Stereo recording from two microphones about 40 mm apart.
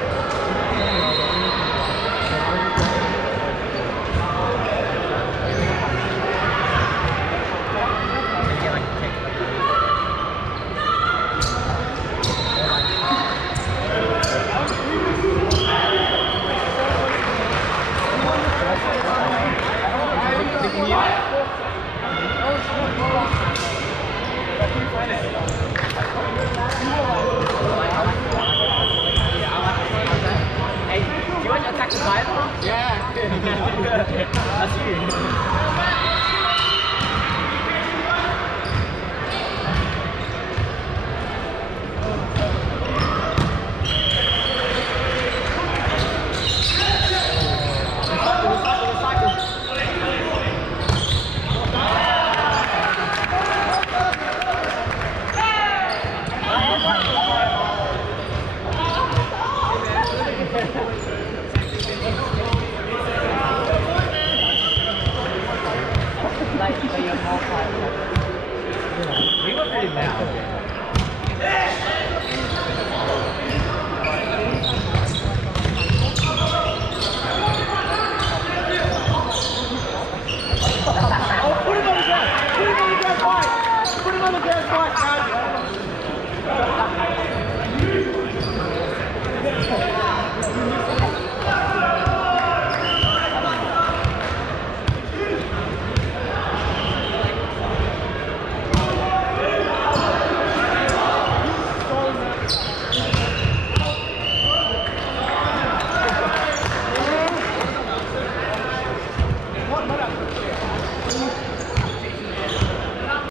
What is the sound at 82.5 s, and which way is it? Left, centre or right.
Run, left.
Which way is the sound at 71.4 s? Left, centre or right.
Left.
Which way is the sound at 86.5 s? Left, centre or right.
Left.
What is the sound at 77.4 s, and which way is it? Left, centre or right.
Basketball bounce, left.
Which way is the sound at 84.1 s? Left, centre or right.
Left.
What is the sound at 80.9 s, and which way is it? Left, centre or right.
Basketball bounce, left.